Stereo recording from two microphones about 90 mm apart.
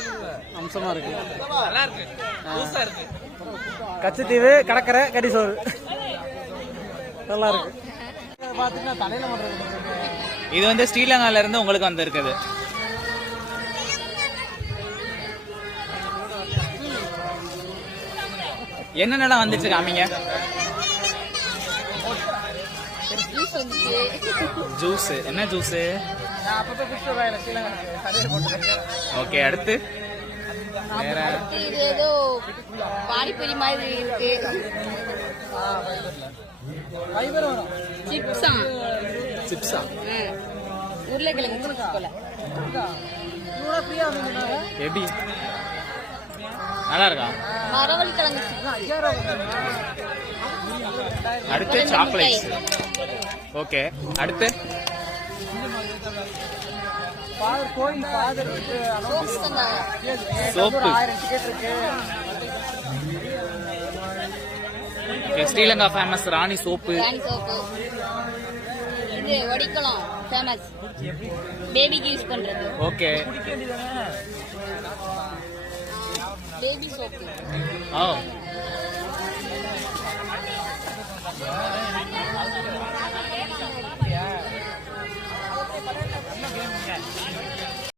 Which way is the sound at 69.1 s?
75° right (ahead or behind).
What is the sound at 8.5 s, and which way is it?
Speech, 65° left (ahead or behind).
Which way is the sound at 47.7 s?
35° right (ahead or behind).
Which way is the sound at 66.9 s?
65° right (ahead or behind).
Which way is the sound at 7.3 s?
30° right (ahead or behind).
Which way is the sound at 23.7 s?
30° right (ahead or behind).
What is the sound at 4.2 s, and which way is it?
A man's voice, 15° right (ahead or behind).